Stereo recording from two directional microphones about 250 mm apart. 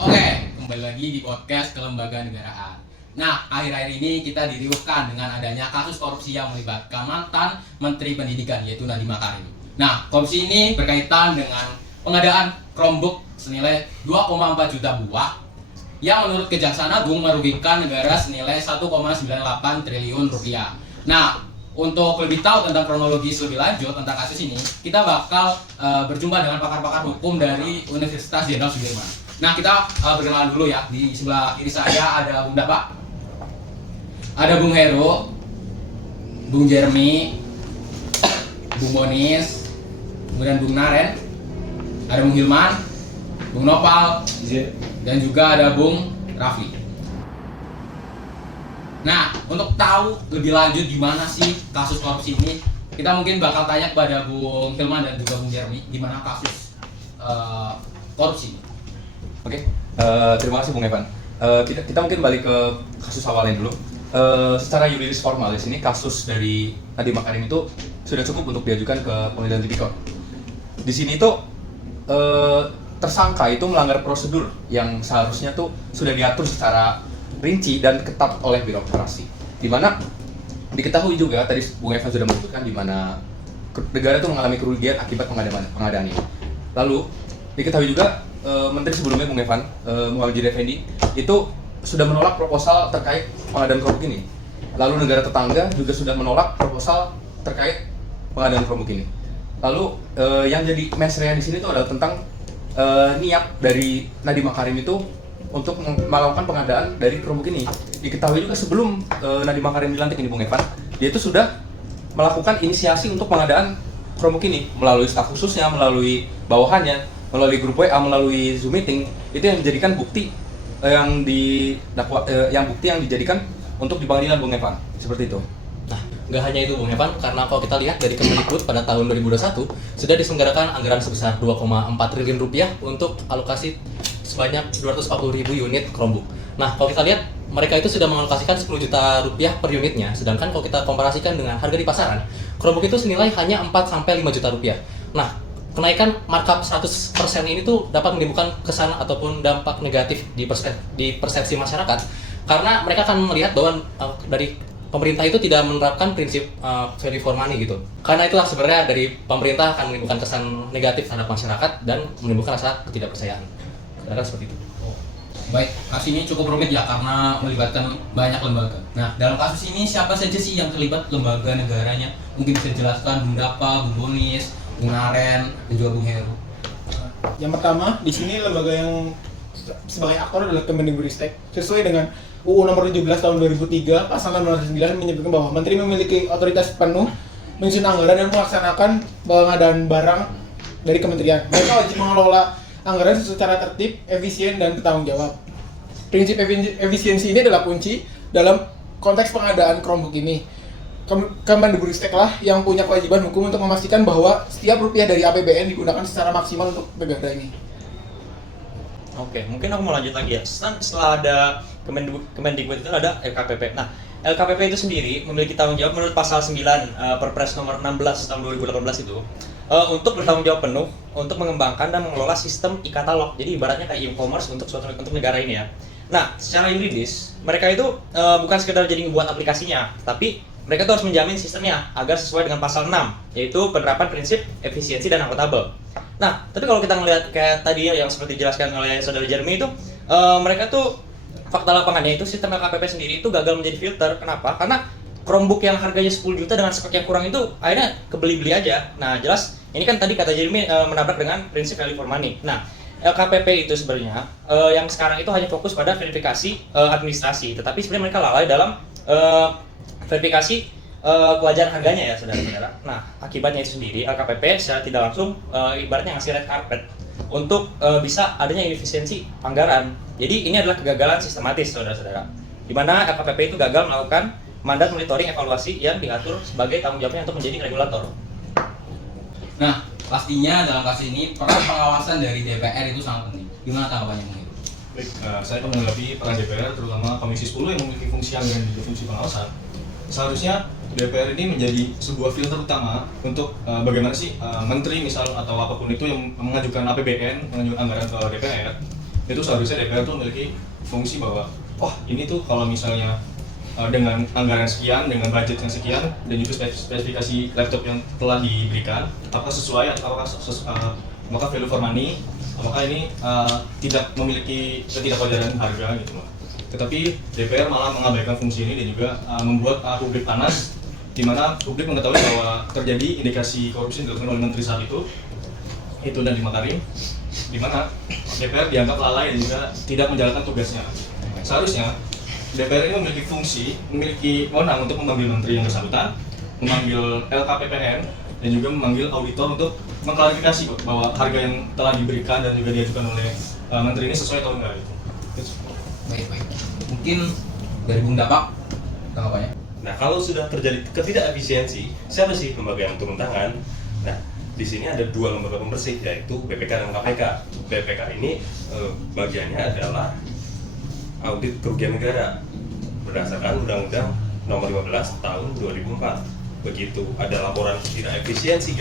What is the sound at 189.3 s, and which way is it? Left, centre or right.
Speech, left.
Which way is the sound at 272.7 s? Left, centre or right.
Centre.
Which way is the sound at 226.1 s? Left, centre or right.
Centre.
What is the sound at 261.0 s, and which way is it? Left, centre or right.
Speech, centre.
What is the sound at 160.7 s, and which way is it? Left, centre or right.
Speech, left.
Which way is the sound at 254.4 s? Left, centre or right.
Centre.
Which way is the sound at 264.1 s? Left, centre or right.
Centre.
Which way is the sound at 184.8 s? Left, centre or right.
Left.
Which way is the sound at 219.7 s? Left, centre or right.
Centre.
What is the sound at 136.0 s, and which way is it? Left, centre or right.
Speech, centre.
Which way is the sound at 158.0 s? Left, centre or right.
Centre.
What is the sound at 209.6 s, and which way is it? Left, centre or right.
A man's voice, centre.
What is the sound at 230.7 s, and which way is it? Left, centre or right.
Speech, centre.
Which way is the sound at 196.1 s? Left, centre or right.
Left.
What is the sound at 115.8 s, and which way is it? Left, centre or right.
A man's voice, centre.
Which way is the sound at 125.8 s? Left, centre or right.
Left.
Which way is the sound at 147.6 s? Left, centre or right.
Centre.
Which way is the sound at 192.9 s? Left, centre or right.
Left.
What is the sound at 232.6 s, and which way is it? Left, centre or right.
Speech, centre.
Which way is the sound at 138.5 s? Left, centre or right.
Centre.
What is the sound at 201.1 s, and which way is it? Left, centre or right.
Speech, centre.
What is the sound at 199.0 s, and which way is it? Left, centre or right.
Speech, centre.